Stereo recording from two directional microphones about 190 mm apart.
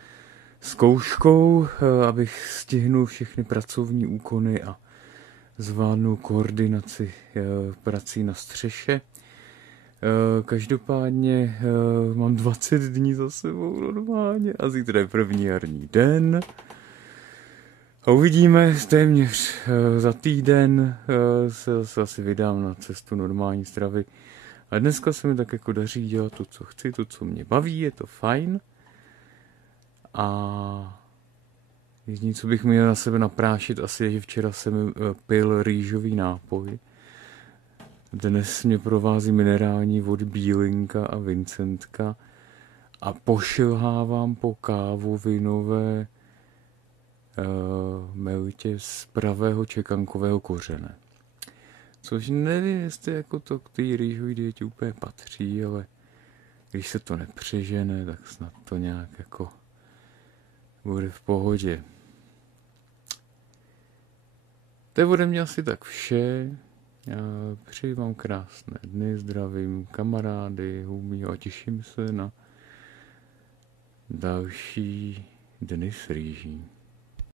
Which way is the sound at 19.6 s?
15° right (ahead or behind).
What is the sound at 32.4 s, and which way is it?
Speech, 15° right (ahead or behind).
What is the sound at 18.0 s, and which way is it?
Speech, 20° right (ahead or behind).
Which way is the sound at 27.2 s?
25° right (ahead or behind).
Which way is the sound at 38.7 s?
20° right (ahead or behind).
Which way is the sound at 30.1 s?
20° right (ahead or behind).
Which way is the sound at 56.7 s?
15° right (ahead or behind).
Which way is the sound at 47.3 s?
20° right (ahead or behind).